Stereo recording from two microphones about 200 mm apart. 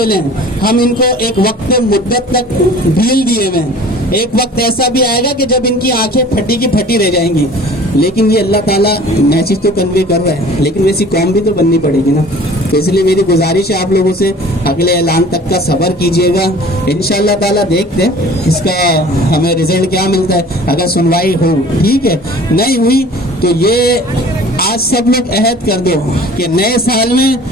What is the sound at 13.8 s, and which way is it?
Speech, 50° left (ahead or behind).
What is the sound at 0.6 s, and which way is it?
Speech, 50° left (ahead or behind).